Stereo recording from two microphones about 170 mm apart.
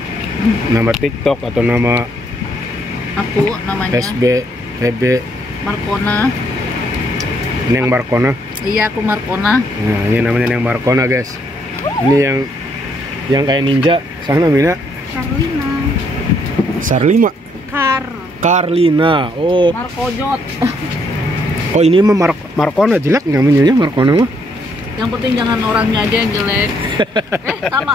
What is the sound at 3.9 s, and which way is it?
Speech, 20° right (ahead or behind).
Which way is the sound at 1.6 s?
10° right (ahead or behind).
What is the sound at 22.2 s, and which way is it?
Speech, 5° left (ahead or behind).